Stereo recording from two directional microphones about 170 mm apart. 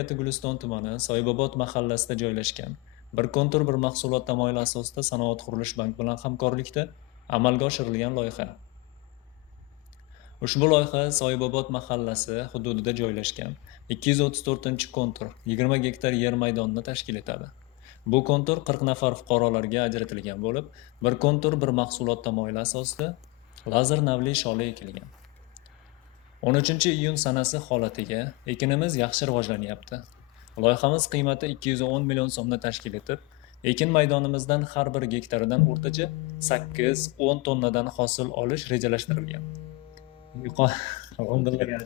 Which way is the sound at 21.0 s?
30° left (ahead or behind).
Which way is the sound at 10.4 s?
30° left (ahead or behind).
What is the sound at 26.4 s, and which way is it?
Speech, 30° left (ahead or behind).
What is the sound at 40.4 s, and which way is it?
Speech, 30° left (ahead or behind).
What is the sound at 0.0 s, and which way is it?
Speech, 30° left (ahead or behind).